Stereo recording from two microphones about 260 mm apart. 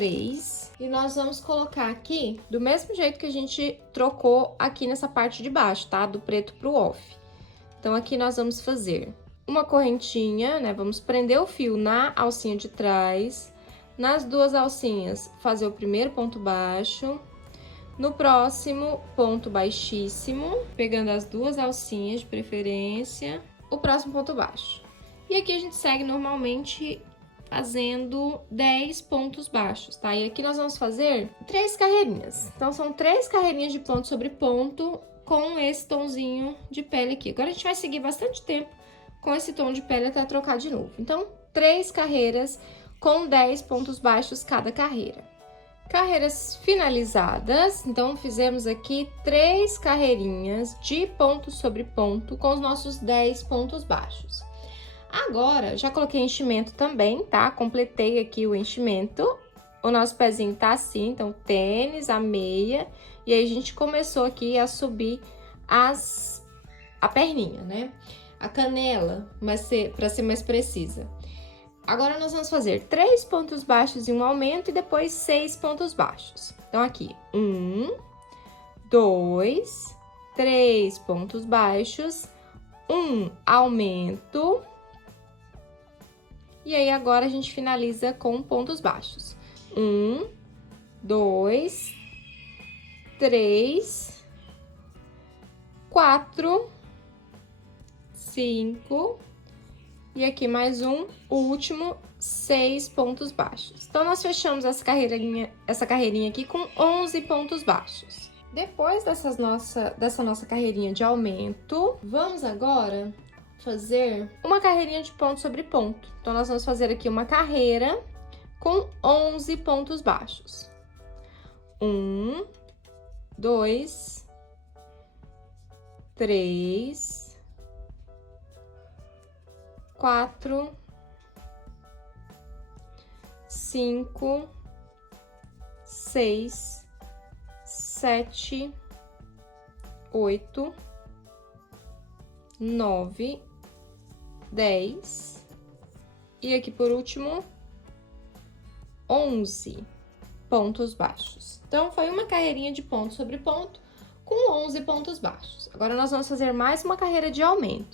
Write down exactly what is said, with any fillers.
vez. E nós vamos colocar aqui do mesmo jeito que a gente trocou aqui nessa parte de baixo, tá? Do preto pro off. Então, aqui nós vamos fazer uma correntinha, né? Vamos prender o fio na alcinha de trás. Nas duas alcinhas, fazer o primeiro ponto baixo. No próximo, ponto baixíssimo, pegando as duas alcinhas de preferência, o próximo ponto baixo. E aqui a gente segue normalmente fazendo dez pontos baixos, tá? E aqui nós vamos fazer três carreirinhas. Então, são três carreirinhas de ponto sobre ponto com esse tomzinho de pele aqui. Agora, a gente vai seguir bastante tempo com esse tom de pele até trocar de novo. Então, três carreiras com dez pontos baixos cada carreira. Carreiras finalizadas, então, fizemos aqui três carreirinhas de ponto sobre ponto com os nossos dez pontos baixos. Agora, já coloquei enchimento também, tá? Completei aqui o enchimento. O nosso pezinho tá assim, então, tênis, a meia. E aí, a gente começou aqui a subir as, a perninha, né? A canela, mas ser, pra ser mais precisa. Agora, nós vamos fazer três pontos baixos e um aumento e depois seis pontos baixos. Então, aqui, um, dois, três pontos baixos, um aumento. E aí, agora, a gente finaliza com pontos baixos. Um, dois, três, quatro, cinco, e aqui mais um, o último, seis pontos baixos. Então, nós fechamos essa carreirinha, essa carreirinha aqui com onze pontos baixos. Depois dessas nossa, dessa nossa carreirinha de aumento, vamos agora fazer uma carreirinha de ponto sobre ponto. Então, nós vamos fazer aqui uma carreira com onze pontos baixos. Um, dois, três, quatro, cinco, seis, sete, oito, nove, dez e aqui por último onze pontos baixos. Então, foi uma carreirinha de ponto sobre ponto com onze pontos baixos. Agora, nós vamos fazer mais uma carreira de aumento.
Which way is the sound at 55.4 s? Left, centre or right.
Centre.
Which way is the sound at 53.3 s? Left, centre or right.
Left.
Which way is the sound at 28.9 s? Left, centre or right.
Left.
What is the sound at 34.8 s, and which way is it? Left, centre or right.
A child's voice, left.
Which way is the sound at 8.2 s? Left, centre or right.
Centre.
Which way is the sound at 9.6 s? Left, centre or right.
Centre.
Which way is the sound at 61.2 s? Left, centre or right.
Left.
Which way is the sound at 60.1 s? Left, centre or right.
Centre.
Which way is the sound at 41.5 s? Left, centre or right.
Centre.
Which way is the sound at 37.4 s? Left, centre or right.
Left.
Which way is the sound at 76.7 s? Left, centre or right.
Left.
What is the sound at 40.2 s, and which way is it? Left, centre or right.
Speech, left.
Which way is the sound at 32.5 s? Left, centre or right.
Left.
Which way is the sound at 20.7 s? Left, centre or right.
Left.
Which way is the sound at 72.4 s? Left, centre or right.
Left.